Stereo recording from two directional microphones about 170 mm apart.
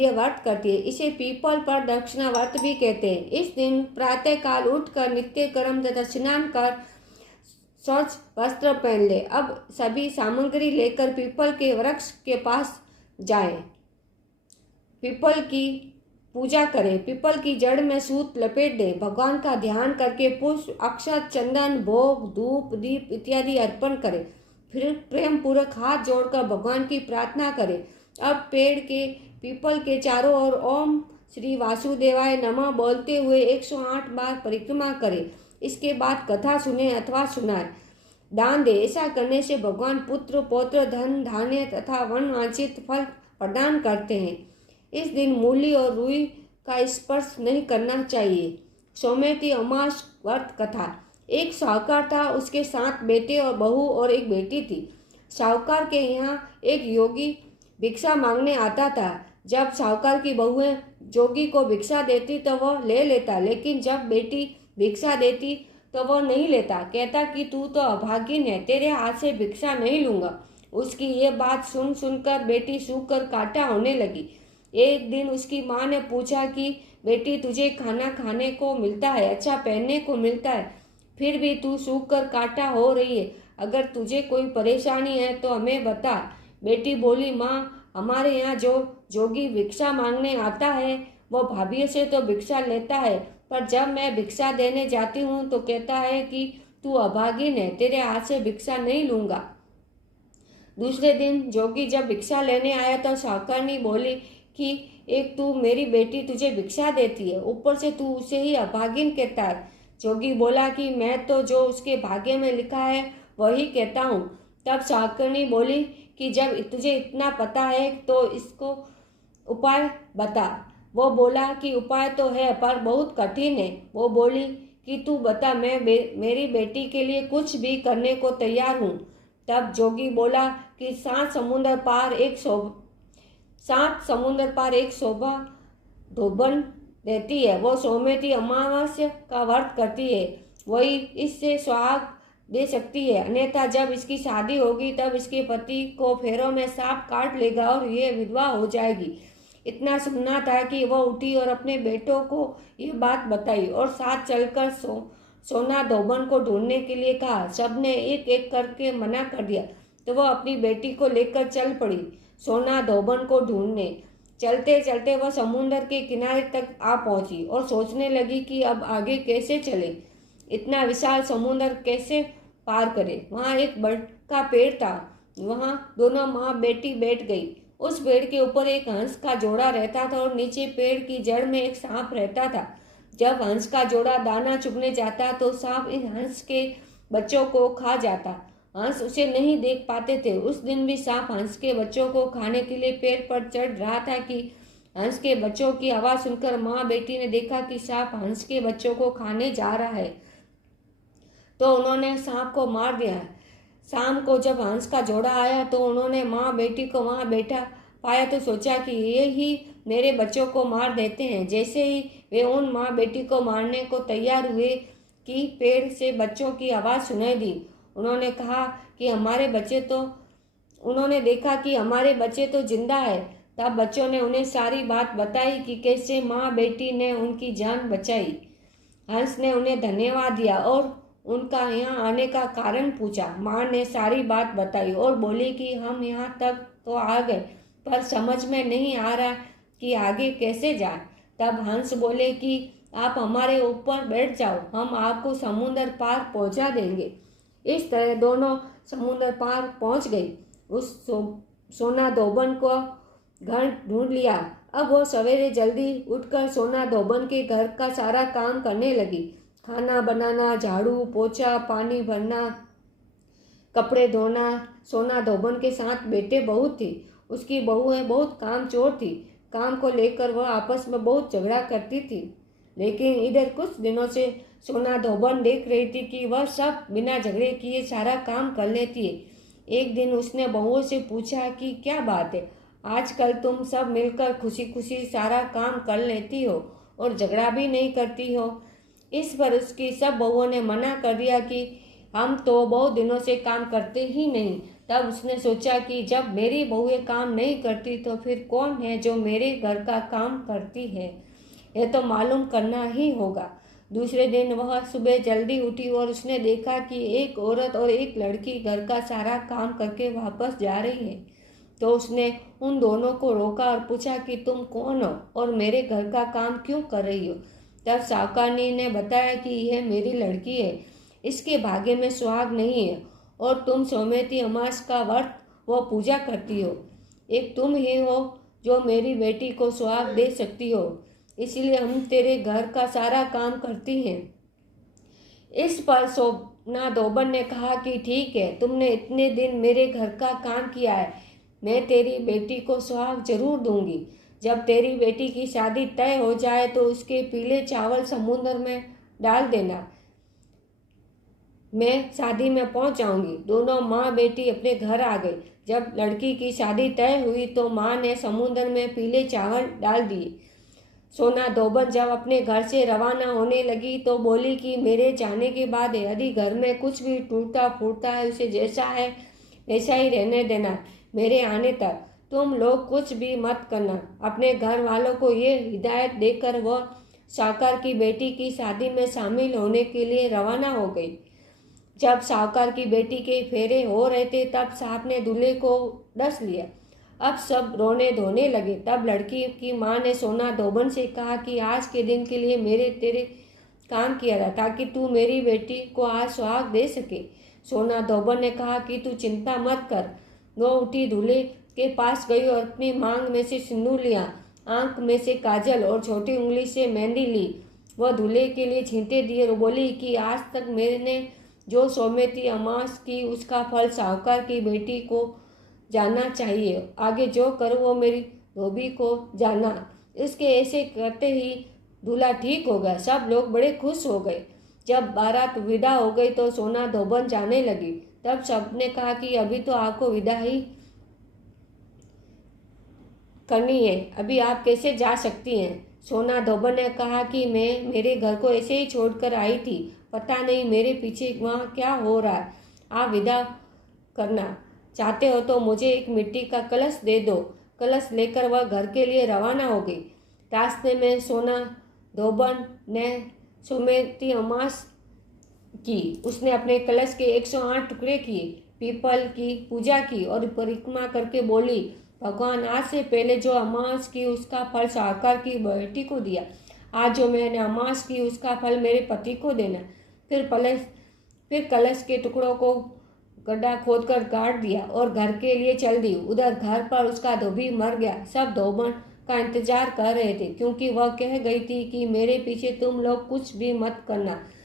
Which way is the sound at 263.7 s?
35° left (ahead or behind).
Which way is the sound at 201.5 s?
30° left (ahead or behind).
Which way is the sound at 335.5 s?
30° left (ahead or behind).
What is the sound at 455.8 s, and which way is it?
A woman's voice, 30° left (ahead or behind).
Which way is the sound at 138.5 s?
30° left (ahead or behind).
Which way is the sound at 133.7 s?
30° left (ahead or behind).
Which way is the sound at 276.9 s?
35° left (ahead or behind).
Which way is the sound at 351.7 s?
30° left (ahead or behind).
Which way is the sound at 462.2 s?
30° left (ahead or behind).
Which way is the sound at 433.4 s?
30° left (ahead or behind).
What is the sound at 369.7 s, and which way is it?
A woman's voice, 35° left (ahead or behind).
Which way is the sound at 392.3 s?
30° left (ahead or behind).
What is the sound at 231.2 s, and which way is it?
A woman's voice, 35° left (ahead or behind).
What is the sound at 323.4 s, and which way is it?
A woman's voice, 30° left (ahead or behind).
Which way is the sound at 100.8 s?
30° left (ahead or behind).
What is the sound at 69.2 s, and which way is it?
A woman's voice, 30° left (ahead or behind).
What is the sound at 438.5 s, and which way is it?
A woman's voice, 30° left (ahead or behind).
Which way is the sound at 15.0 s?
30° left (ahead or behind).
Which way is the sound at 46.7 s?
35° left (ahead or behind).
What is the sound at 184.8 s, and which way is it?
A woman's voice, 35° left (ahead or behind).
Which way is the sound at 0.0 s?
30° left (ahead or behind).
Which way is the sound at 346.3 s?
30° left (ahead or behind).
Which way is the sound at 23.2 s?
30° left (ahead or behind).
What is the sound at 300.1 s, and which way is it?
A woman's voice, 30° left (ahead or behind).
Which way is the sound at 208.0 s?
35° left (ahead or behind).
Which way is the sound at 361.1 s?
30° left (ahead or behind).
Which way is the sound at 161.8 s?
35° left (ahead or behind).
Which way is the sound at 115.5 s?
30° left (ahead or behind).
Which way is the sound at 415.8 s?
30° left (ahead or behind).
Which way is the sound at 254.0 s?
35° left (ahead or behind).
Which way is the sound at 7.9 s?
30° left (ahead or behind).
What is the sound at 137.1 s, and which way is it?
Speech, 35° left (ahead or behind).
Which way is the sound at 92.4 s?
30° left (ahead or behind).